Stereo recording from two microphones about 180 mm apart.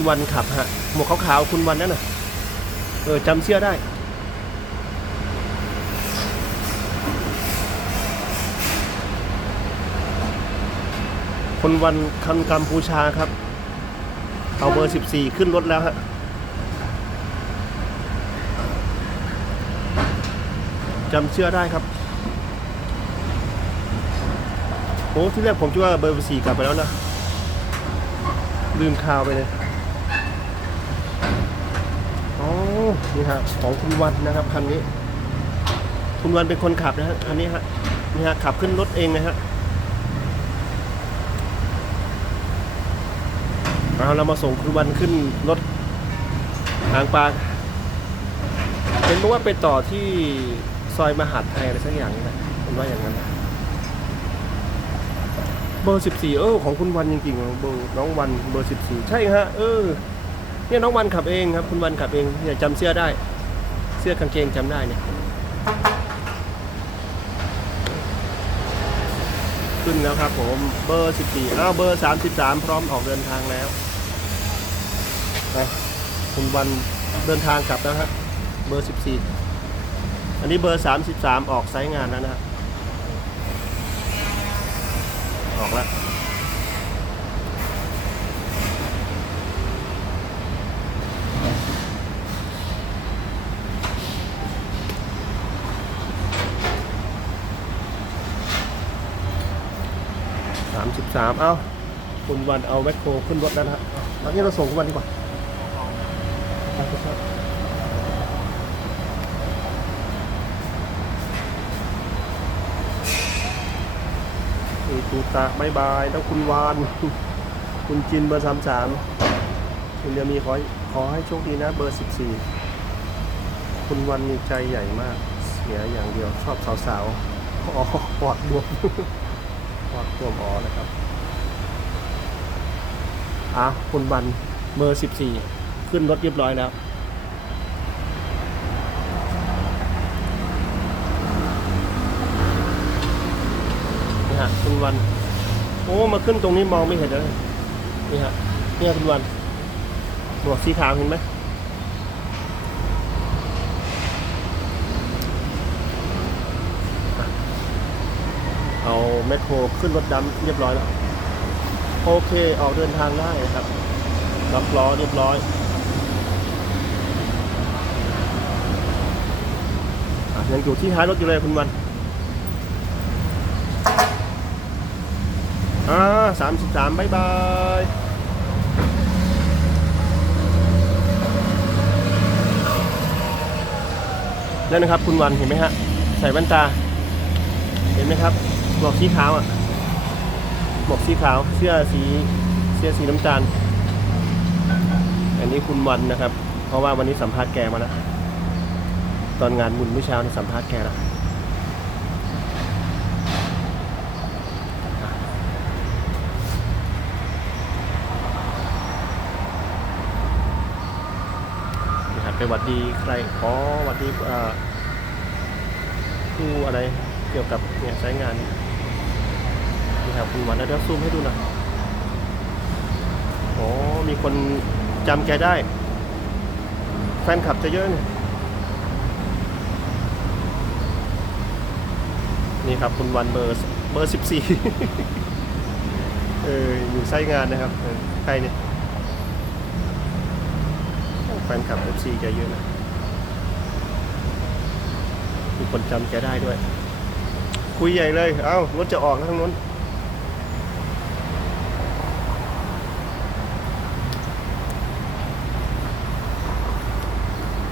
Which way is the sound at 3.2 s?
5° right (ahead or behind).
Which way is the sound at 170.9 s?
10° right (ahead or behind).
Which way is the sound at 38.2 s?
Centre (ahead or behind).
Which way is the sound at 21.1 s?
Centre (ahead or behind).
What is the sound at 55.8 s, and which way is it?
Speech, centre (ahead or behind).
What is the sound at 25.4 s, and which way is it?
Speech, centre (ahead or behind).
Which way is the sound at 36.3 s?
Centre (ahead or behind).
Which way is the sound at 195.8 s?
5° right (ahead or behind).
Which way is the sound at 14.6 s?
Centre (ahead or behind).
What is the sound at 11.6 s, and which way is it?
Speech, centre (ahead or behind).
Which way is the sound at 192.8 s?
10° right (ahead or behind).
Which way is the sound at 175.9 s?
5° right (ahead or behind).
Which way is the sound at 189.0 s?
10° right (ahead or behind).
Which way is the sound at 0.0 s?
5° right (ahead or behind).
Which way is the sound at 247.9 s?
Centre (ahead or behind).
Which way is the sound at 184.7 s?
5° right (ahead or behind).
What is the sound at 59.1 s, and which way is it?
Speech, 10° right (ahead or behind).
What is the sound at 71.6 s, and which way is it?
Speech, 5° left (ahead or behind).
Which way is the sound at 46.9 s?
Centre (ahead or behind).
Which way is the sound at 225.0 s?
Centre (ahead or behind).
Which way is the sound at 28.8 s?
5° right (ahead or behind).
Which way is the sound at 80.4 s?
Centre (ahead or behind).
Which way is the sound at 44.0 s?
Centre (ahead or behind).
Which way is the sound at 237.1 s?
Centre (ahead or behind).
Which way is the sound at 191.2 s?
10° right (ahead or behind).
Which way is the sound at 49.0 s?
Centre (ahead or behind).